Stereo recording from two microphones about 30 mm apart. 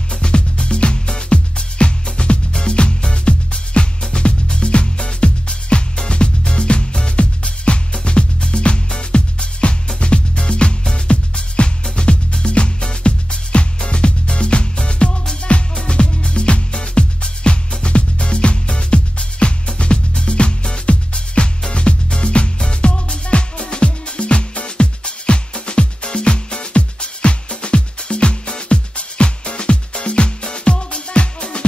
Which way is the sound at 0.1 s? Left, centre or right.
Left.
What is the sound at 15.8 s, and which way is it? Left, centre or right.
Music, left.